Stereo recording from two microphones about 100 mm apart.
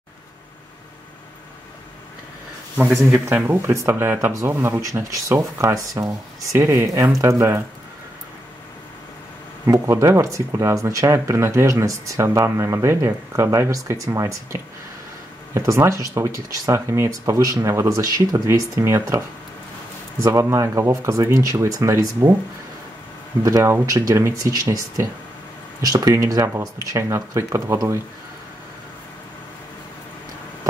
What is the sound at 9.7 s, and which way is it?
Speech, 30° right (ahead or behind).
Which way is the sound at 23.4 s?
30° right (ahead or behind).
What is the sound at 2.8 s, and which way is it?
Speech, 25° right (ahead or behind).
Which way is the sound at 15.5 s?
30° right (ahead or behind).